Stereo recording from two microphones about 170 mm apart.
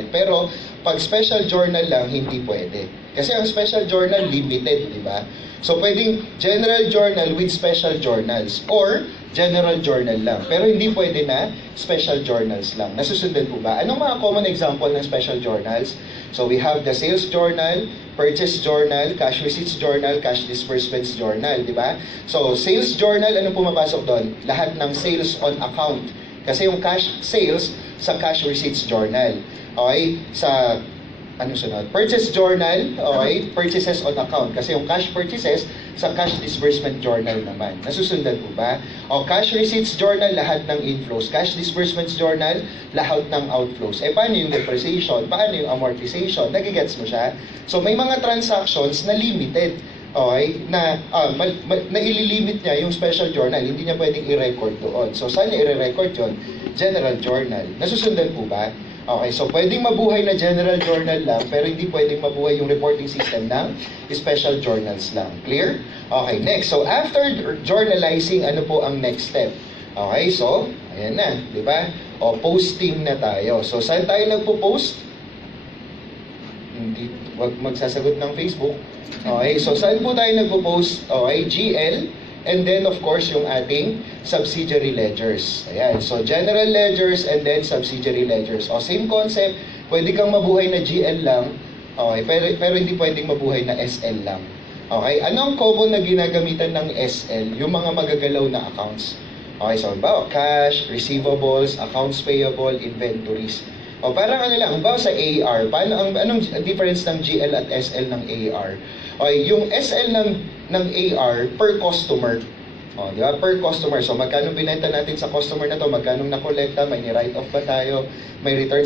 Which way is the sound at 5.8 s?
25° right (ahead or behind).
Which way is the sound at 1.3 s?
25° right (ahead or behind).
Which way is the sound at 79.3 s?
25° right (ahead or behind).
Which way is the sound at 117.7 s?
25° right (ahead or behind).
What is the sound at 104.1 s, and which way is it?
A man's voice, 25° right (ahead or behind).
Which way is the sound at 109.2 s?
25° right (ahead or behind).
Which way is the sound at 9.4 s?
15° right (ahead or behind).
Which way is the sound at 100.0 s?
20° right (ahead or behind).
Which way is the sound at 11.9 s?
20° right (ahead or behind).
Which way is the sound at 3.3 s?
25° right (ahead or behind).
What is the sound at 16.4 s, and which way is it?
A man's voice, 20° right (ahead or behind).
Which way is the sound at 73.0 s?
25° right (ahead or behind).